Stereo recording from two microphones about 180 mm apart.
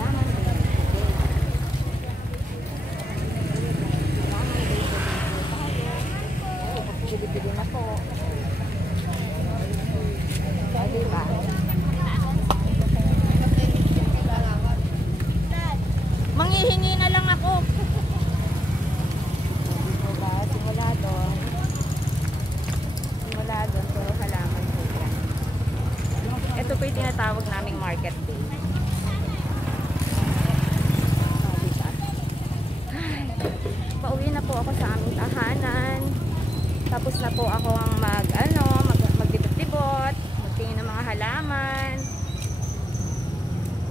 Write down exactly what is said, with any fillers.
Bili-bili na po. O, diba? Manghihingi na lang ako. Diba? Simula doon. Simula doon. Puro halaman po yan. Ito po yung tinatawag naming market day. O, diba? Ay, pauwi na po ako sa aming tahanan. Tapos na po ako ang mag, ano, mag, magdibot-dibot, magtingin ng mga halaman.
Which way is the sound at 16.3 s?
20° left (ahead or behind).